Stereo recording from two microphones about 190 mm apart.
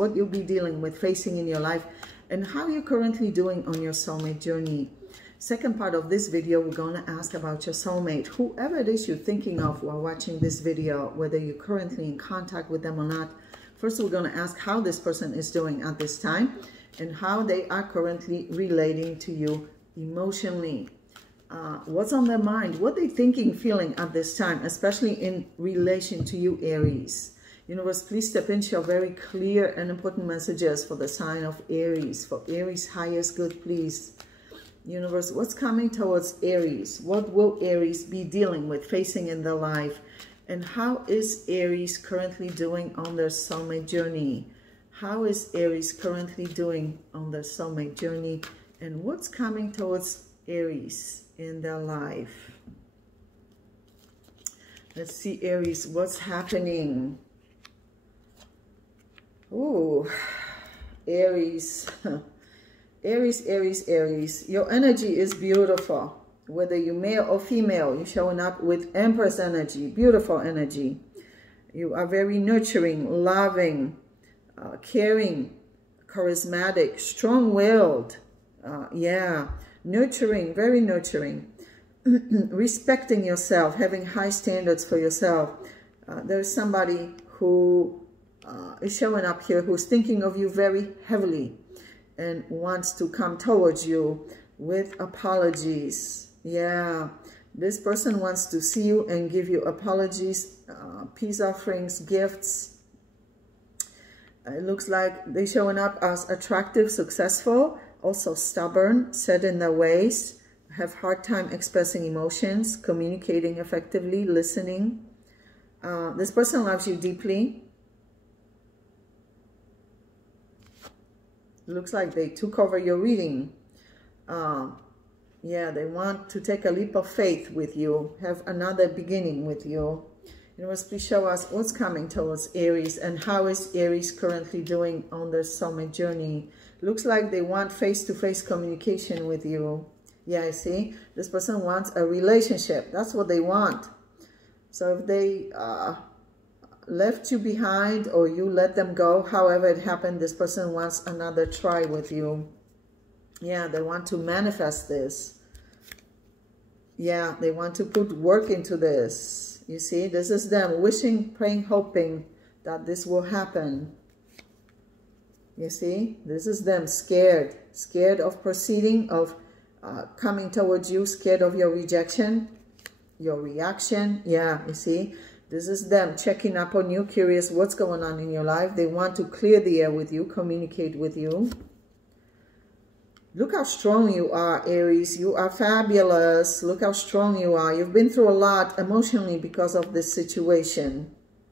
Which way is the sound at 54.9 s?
15° right (ahead or behind).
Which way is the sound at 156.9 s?
15° right (ahead or behind).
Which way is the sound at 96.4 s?
15° right (ahead or behind).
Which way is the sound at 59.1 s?
15° right (ahead or behind).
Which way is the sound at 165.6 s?
15° right (ahead or behind).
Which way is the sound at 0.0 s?
10° right (ahead or behind).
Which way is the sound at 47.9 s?
10° right (ahead or behind).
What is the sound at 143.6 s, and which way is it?
Speech, 15° right (ahead or behind).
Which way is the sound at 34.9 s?
15° right (ahead or behind).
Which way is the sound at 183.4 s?
20° right (ahead or behind).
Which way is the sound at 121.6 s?
15° right (ahead or behind).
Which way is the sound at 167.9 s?
15° right (ahead or behind).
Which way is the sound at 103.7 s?
15° right (ahead or behind).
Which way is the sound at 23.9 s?
10° right (ahead or behind).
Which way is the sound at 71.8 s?
10° right (ahead or behind).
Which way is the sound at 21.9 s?
10° right (ahead or behind).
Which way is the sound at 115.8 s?
15° right (ahead or behind).